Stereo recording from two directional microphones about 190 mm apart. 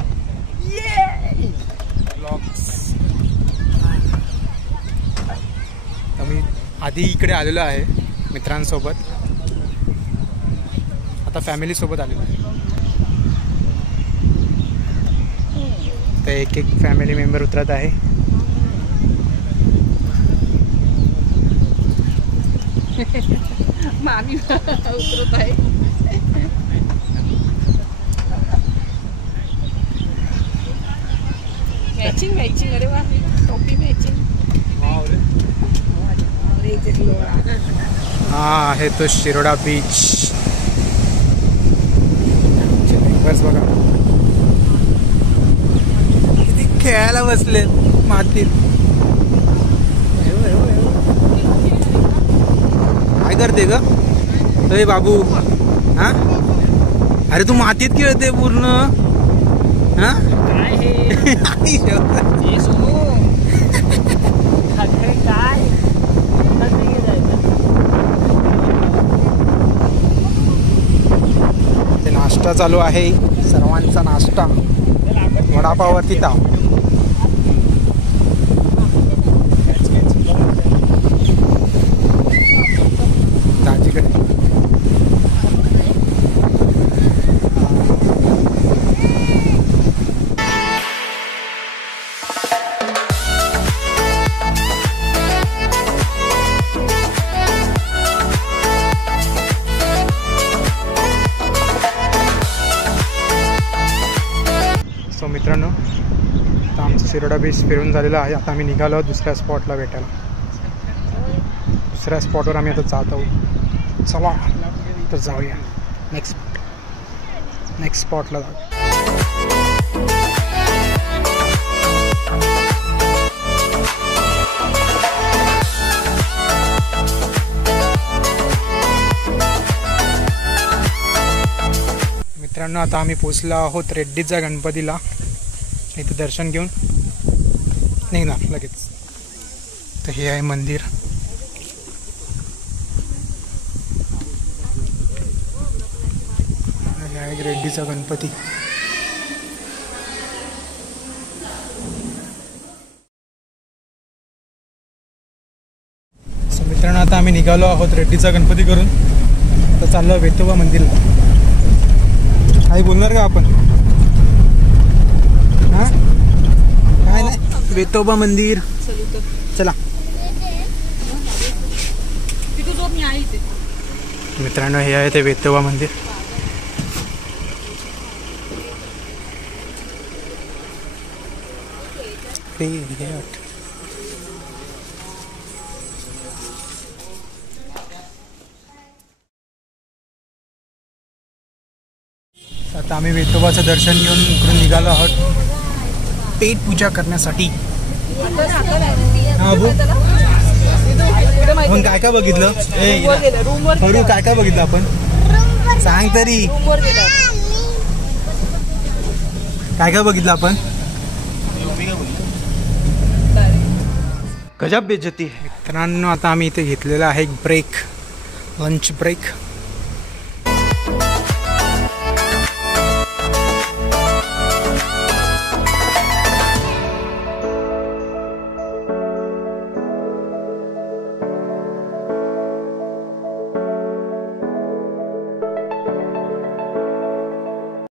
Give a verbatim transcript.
Yay! Blogs. मी आधी इकडे आलेलो आहे मित्रांसोबत, आता फॅमिलीसोबत आलेलो आहे. तर एक एक फॅमिली मेंबर उतरत आहे. मामी उतरत आहे. Matching matching. अरे वा, टोपी मॅचिंग. हा आहे तो शिरोडा बीच. बस बघा किती खेळायला बसले मातीत. काय करते ग अरे बाबू? हा अरे तू मातीत खेळते पूर्ण. हा काय ते नाश्ता चालू आहे सर्वांचा. नाश्ता वडापाववरती ताव. दाजीकडे मित्रांनो, आता आमचं शिरोडा बीच फिरून झालेलं आहे. आता आम्ही निघालो आहोत दुसऱ्या स्पॉटला भेटायला. दुसऱ्या स्पॉटवर आम्ही आता जात आहोत. चला तर जाऊया नेक्स्ट नेक्स्ट स्पॉटला जाऊ. मित्रांनो, आता आम्ही पोचलो आहोत रेड्डीच्या गणपतीला. इथे दर्शन घेऊन निघणार लगेच. तर हे आहे मंदिर. हे आहे रेड्डीचा गणपती. सो मित्रांनो, आता आम्ही निघालो आहोत रेड्डीचा गणपती करून. आता चाललो वेतोबा मंदिरला. काही बोलणार का आपण? हा काय नाही. वेतोबा मंदिर चला. मित्रांनो, हे आहे ते वेतोबा मंदिर. आता आम्ही वेतोबाचं दर्शन घेऊन इकडून निघालो आहोत पेट पूजा करण्यासाठी. आपण काय काय बघितलं? बरू काय काय बघितलं आपण? सांग तरी. काय काय बघितलं आपण? गजब बेइज्जती है. मित्रांनो, आता आम्ही इथे घेतलेला आहे एक ब्रेक, लंच ब्रेक.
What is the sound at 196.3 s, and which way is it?
Speech, 5° right (ahead or behind).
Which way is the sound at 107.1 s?
10° right (ahead or behind).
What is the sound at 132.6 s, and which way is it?
Speech, centre (ahead or behind).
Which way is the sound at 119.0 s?
Centre (ahead or behind).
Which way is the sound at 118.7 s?
Centre (ahead or behind).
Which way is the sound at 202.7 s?
30° left (ahead or behind).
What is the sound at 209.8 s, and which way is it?
Speech, 15° right (ahead or behind).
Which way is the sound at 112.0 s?
10° right (ahead or behind).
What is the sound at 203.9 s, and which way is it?
Speech, 50° right (ahead or behind).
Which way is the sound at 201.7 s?
40° right (ahead or behind).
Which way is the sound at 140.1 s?
5° right (ahead or behind).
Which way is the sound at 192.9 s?
5° right (ahead or behind).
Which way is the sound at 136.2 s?
5° left (ahead or behind).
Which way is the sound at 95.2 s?
Centre (ahead or behind).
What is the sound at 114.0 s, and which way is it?
Speech, 15° right (ahead or behind).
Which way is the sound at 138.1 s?
Centre (ahead or behind).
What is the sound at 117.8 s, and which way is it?
Speech, 15° right (ahead or behind).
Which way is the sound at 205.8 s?
50° right (ahead or behind).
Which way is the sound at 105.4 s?
10° right (ahead or behind).